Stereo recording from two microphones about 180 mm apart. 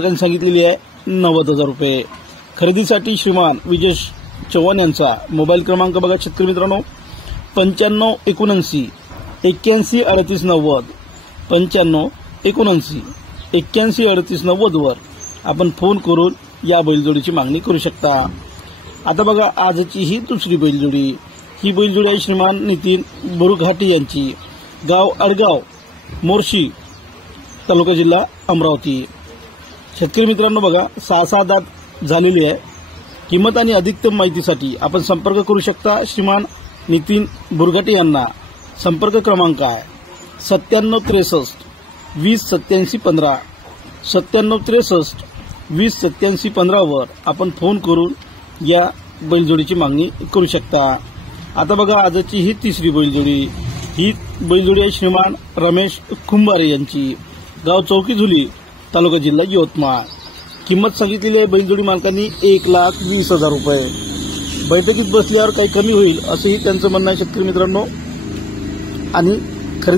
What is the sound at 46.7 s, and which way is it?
Speech, 30° left (ahead or behind).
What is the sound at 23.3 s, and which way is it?
Speech, 35° left (ahead or behind).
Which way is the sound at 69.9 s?
25° left (ahead or behind).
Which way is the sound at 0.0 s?
30° left (ahead or behind).